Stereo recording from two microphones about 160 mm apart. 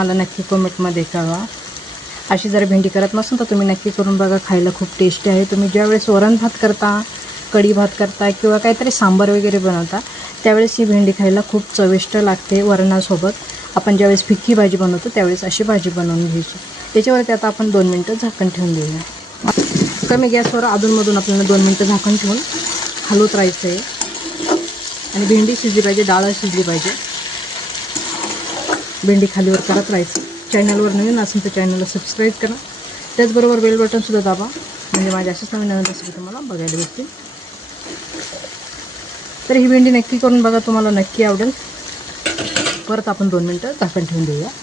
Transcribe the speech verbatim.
मला नक्की कमेंटमध्ये कळवा। अशी जर भेंडी करत नसेल तर तुम्ही नक्की करून बघा, खायला खूप टेस्टी आहे। तुम्ही ज्यावेळेस वरण भात करता, कढी भात करता किंवा काहीतरी सांबार वगैरे बनवता त्यावेळेस ही भेंडी खायला खूप चविष्ट लागते। वरणासोबत आपण ज्यावेळेस फिक्की भाजी बनवतो त्यावेळेस अशी भाजी बनवून घ्यायची। त्याच्यावरती आता आपण दोन मिनटं झाकण ठेवून देऊया। कमी गॅसवर अधूनमधून आपल्याला दोन मिनटं झाकण ठेवून हलवत राहायचं आहे आणि भेंडी शिजली पाहिजे, डाळ शिजली पाहिजे। भेंडी खालीवर करत राहायचं। चॅनलवर नवीन असेल तर चॅनलला सबस्क्राईब करा, त्याचबरोबर बेल बटनसुद्धा दाबा, म्हणजे माझ्या अशाच नवीन नवीन रेसिपी तुम्हाला बघायला भेटतील। तर ही भेंडी नक्की करून बघा, तुम्हाला नक्की आवडेल। परत आपण दोन मिनटं झाकण ठेवून देऊया।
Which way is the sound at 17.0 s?
15° left (ahead or behind).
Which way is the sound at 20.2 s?
25° left (ahead or behind).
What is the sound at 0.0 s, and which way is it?
Speech, 15° left (ahead or behind).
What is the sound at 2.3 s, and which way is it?
Speech, 10° left (ahead or behind).